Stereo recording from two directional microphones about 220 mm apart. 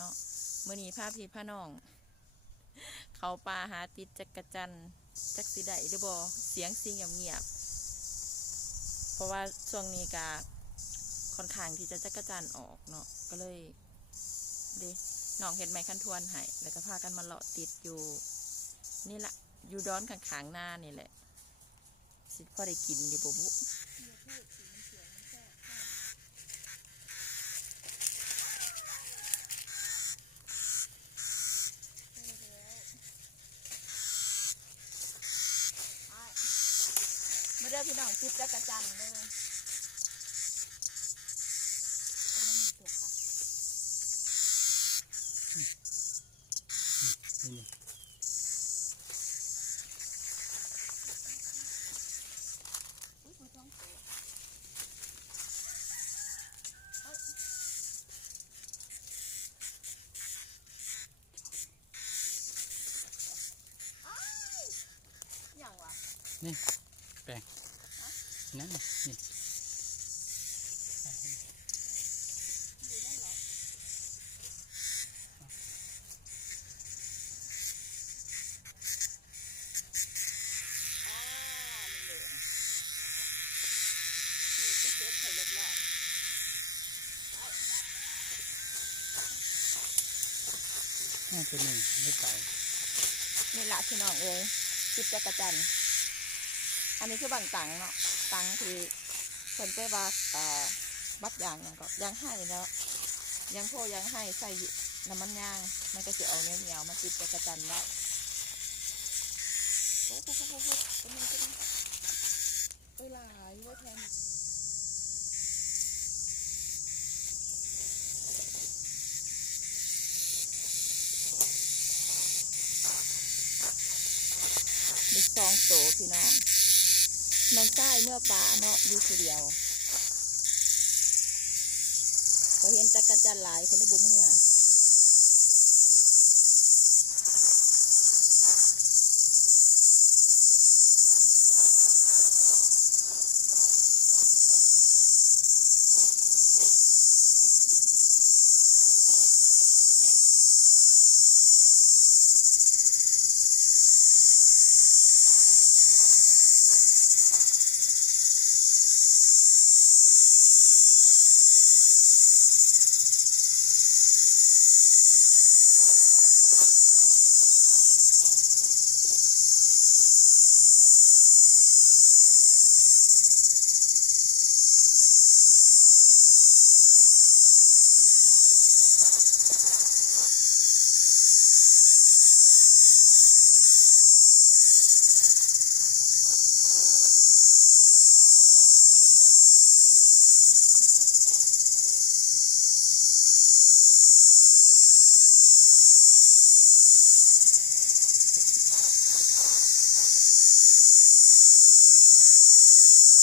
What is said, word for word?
เนาะมื้อนี้พาพี่พาน้องเขาป่าหาติดจักรจันจักสิได้หรือบ่เสียงซิ่งเงียบๆเพราะว่าช่วงนี้กะค่อนข้างที่จะจักรจันออกเนาะก็เลยเด้น้องเห็นไม้คันทวนให้แล้วก็พากันมาเลาะติดอยู่นี่แหละอยู่ด้อนข้างๆหน้านี่แหละสิพอได้กินอยู่บุบุมาเด้อพี่น้องติดจักรจันเลยนี่นี่แปลงนั่นนี่น่าจะหนึ่งไม่ไกลนี่ละพี่น้องเอ้ยติดจักรจันอันนี้คือบางตังเนาะตังคือคนไปว่าบัดยางอย่างก็ยางให้เนาะยางโพยางให้ใส่น้ำมันยางมันก็จะเอาเนื้อเหนียวมาติดจักรจันได้โอ้โหโอ้โหโอ้โหเป็นไงเป็นไงเวลาอยู่ว่าแทนมีสองโตพี่น้องน้องใต้เมื่อป่าเนาะอยู่คนเดียวพอเห็นจักรจันหลายคนละบุเมื่อ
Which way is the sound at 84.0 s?
5° left (ahead or behind).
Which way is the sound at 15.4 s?
Centre (ahead or behind).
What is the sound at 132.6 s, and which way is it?
Cricket, 15° left (ahead or behind).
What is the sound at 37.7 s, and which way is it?
Snake, 5° left (ahead or behind).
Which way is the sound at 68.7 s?
20° left (ahead or behind).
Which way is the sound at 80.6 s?
5° right (ahead or behind).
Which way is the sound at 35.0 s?
15° left (ahead or behind).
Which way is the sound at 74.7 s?
15° left (ahead or behind).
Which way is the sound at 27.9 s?
35° left (ahead or behind).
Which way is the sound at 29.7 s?
15° left (ahead or behind).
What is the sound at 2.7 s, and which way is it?
Speech, centre (ahead or behind).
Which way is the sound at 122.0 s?
25° left (ahead or behind).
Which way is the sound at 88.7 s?
15° left (ahead or behind).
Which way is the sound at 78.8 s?
15° left (ahead or behind).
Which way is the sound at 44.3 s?
20° left (ahead or behind).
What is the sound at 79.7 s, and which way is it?
Squeal, 15° left (ahead or behind).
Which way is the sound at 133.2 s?
15° left (ahead or behind).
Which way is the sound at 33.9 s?
15° left (ahead or behind).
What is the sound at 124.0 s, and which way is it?
Snake, centre (ahead or behind).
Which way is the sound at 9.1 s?
Centre (ahead or behind).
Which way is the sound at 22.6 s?
Centre (ahead or behind).